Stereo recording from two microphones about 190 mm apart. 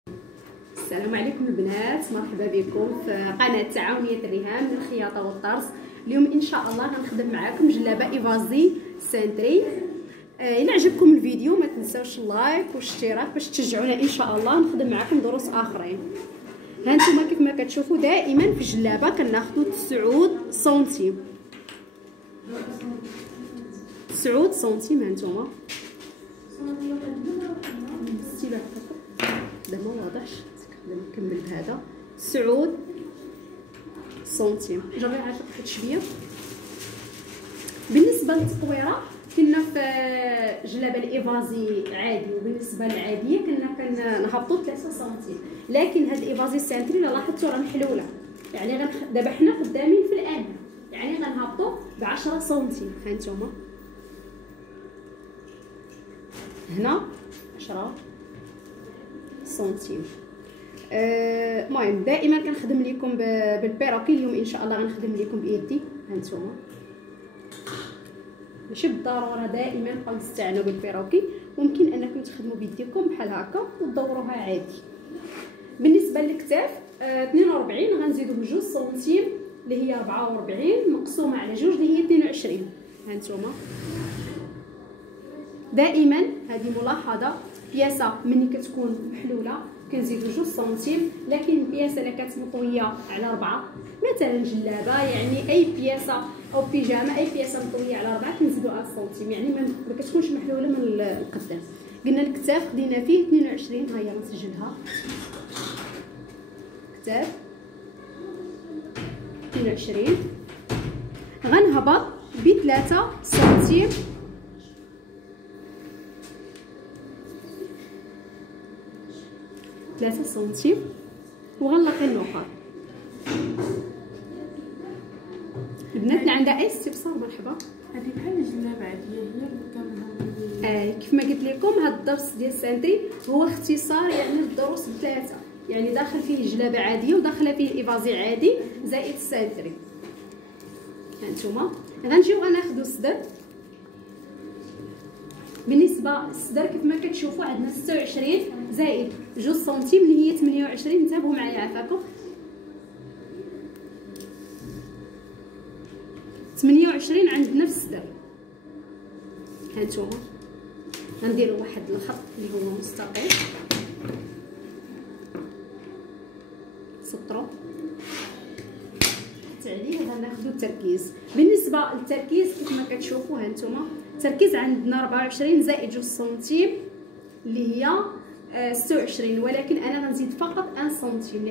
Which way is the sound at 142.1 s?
45° right (ahead or behind).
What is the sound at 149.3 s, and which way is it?
A woman's voice, 50° right (ahead or behind).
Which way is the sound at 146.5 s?
55° right (ahead or behind).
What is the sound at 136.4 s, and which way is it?
A woman's voice, 50° right (ahead or behind).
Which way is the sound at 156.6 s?
45° right (ahead or behind).